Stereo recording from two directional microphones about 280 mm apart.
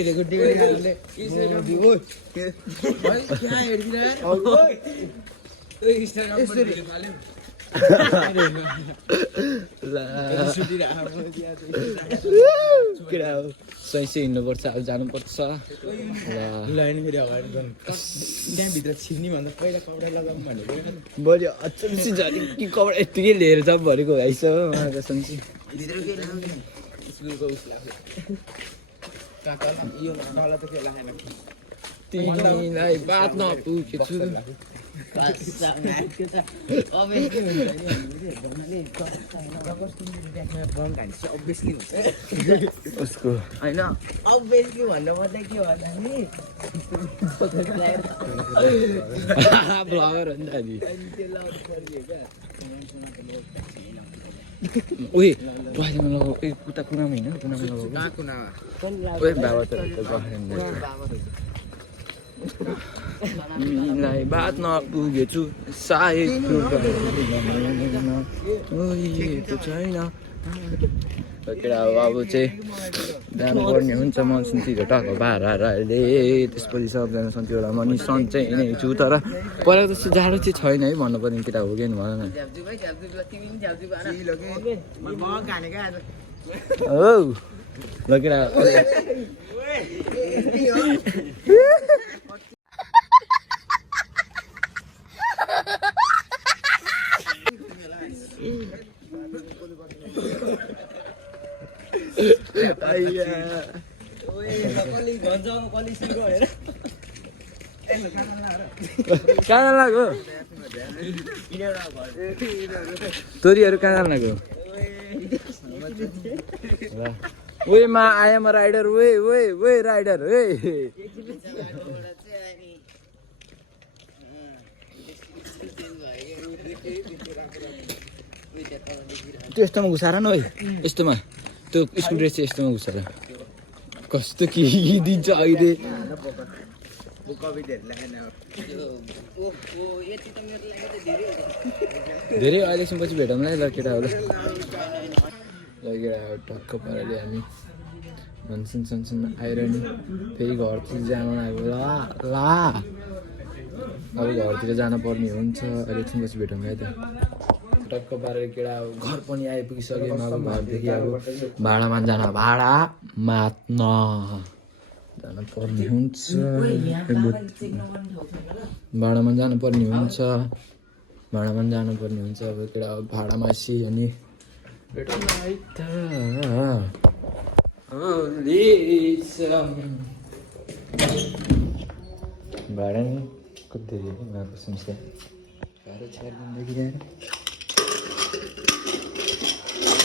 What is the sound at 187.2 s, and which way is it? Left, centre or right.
Cutlery, centre.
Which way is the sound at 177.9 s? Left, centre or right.
Centre.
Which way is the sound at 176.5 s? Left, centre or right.
Centre.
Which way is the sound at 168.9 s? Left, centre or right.
Centre.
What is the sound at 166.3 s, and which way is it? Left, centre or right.
Speech, left.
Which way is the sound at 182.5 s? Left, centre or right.
Centre.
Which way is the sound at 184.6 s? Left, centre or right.
Centre.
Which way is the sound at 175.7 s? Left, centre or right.
Centre.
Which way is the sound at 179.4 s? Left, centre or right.
Right.